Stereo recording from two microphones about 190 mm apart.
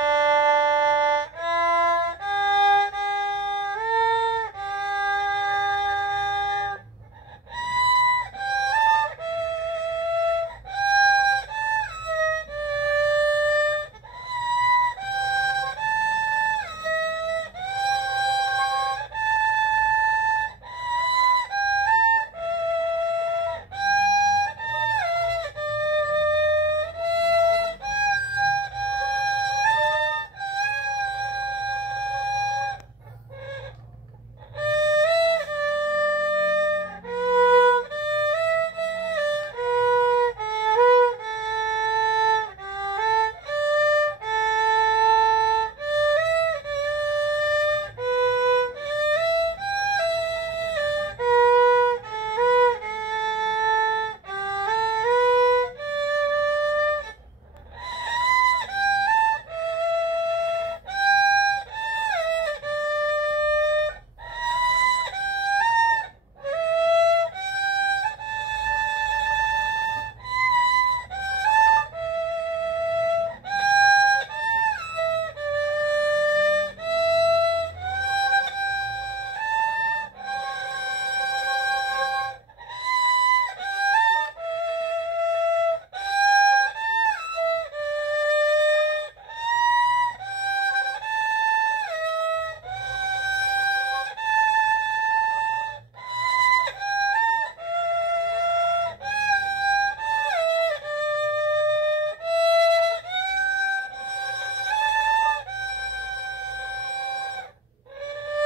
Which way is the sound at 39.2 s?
20° right (ahead or behind).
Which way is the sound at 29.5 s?
20° right (ahead or behind).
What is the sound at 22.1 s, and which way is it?
Music, 25° right (ahead or behind).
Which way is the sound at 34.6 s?
20° right (ahead or behind).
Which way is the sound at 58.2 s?
25° right (ahead or behind).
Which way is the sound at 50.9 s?
20° right (ahead or behind).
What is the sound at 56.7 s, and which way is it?
Music, 20° right (ahead or behind).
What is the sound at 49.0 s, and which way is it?
Music, 25° right (ahead or behind).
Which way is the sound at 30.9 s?
25° right (ahead or behind).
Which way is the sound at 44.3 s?
20° right (ahead or behind).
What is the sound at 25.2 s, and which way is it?
Music, 25° right (ahead or behind).